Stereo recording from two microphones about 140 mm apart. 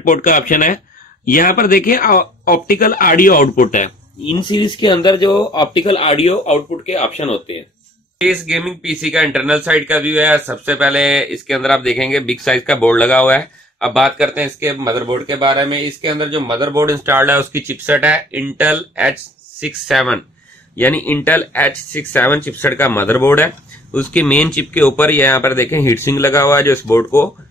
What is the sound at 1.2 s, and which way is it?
Speech, 90° left.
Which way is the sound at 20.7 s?
15° left (ahead or behind).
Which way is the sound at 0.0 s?
70° left (ahead or behind).